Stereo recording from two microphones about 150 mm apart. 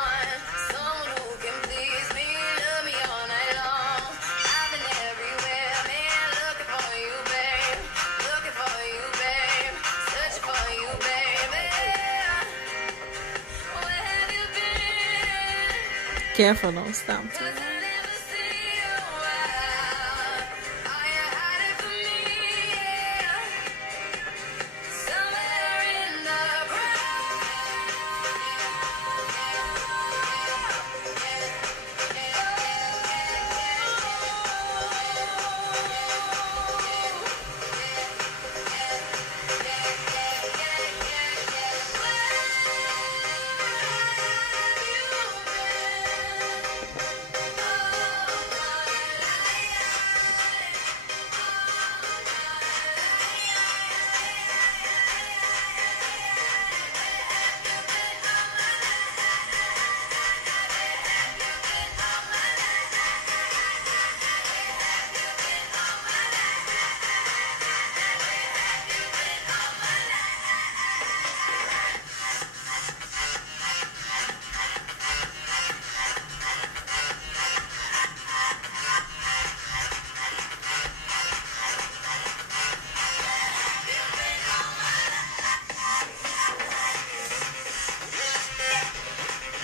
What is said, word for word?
Careful, don't stop.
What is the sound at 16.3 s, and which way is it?
Speech, 90° right.